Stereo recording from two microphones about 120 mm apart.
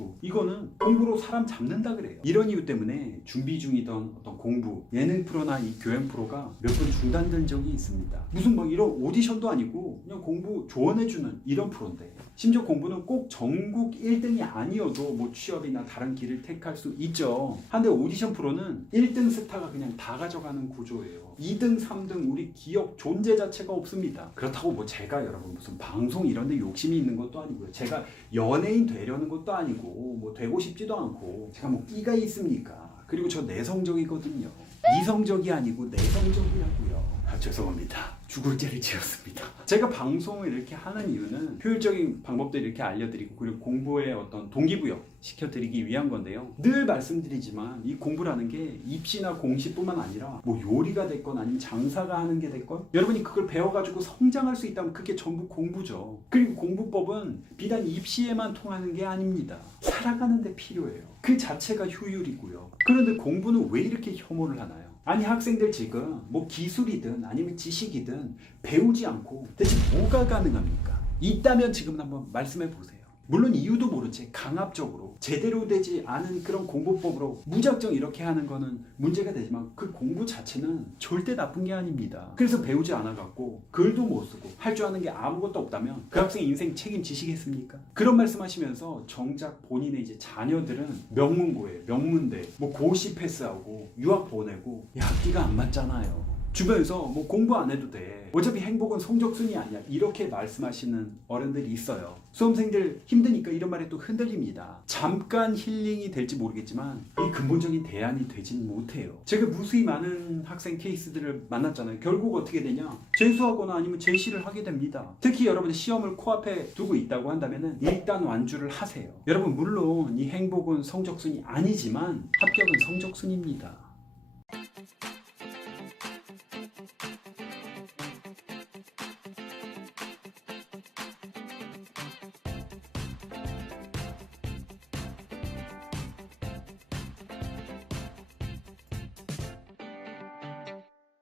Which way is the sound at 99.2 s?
20° left (ahead or behind).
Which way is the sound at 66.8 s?
10° left (ahead or behind).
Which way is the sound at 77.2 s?
5° left (ahead or behind).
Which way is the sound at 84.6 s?
Centre (ahead or behind).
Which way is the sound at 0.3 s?
10° left (ahead or behind).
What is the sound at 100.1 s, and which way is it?
Speech, 5° left (ahead or behind).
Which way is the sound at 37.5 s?
10° left (ahead or behind).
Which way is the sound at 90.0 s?
10° left (ahead or behind).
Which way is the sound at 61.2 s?
5° left (ahead or behind).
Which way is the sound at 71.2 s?
10° left (ahead or behind).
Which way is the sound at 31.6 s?
10° left (ahead or behind).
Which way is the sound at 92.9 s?
5° left (ahead or behind).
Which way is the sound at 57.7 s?
5° left (ahead or behind).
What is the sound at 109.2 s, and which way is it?
Speech, 10° left (ahead or behind).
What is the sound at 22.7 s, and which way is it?
Speech, 5° left (ahead or behind).